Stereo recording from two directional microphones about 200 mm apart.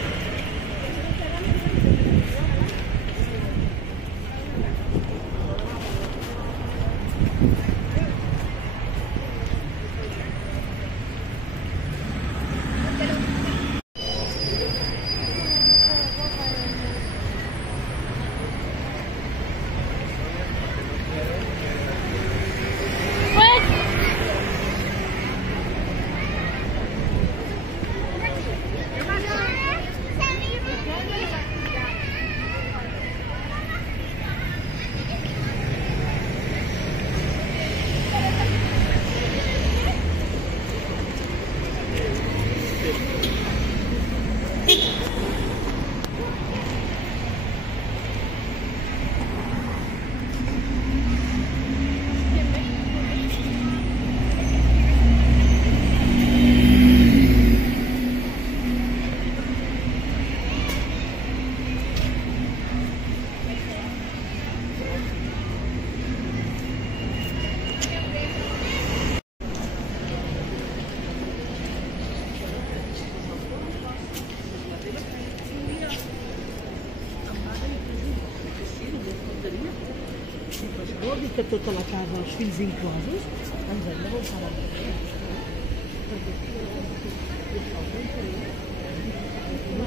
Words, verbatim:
Que tota la casa, els fills inclosos, ens hem de voltar la perquè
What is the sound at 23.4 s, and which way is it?
Vehicle, 25° left (ahead or behind).